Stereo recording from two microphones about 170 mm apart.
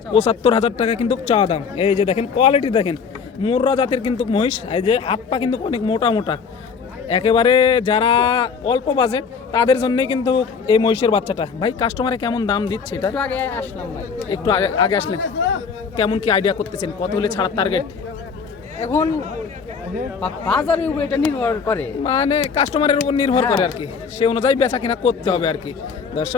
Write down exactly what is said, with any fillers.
পঁচাত্তর হাজার টাকা কিন্তু চাওয়া দাম। এই যে দেখেন কোয়ালিটি দেখেন, মুর্রা জাতের কিন্তু মহিষ। এই যে হাত পা কিন্তু অনেক মোটা মোটা, একেবারে যারা অল্প বাজেট তাদের জন্যই কিন্তু এই মহিষের বাচ্চাটা। ভাই কাস্টমারে কেমন দাম দিচ্ছে এটা? আগে আসলাম ভাই, একটু আগে আগে আসলেন, কেমন কি আইডিয়া করতেছেন, কত হলে ছাড়ার টার্গেট? এখন বাজারের উপর এটা নির্ভর করে, মানে কাস্টমারের উপর নির্ভর করে আর কি, সে অনুযায়ী বেচা কিনা করতে হবে আর কি। দর্শক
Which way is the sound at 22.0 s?
35° left (ahead or behind).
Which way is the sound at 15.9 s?
35° left (ahead or behind).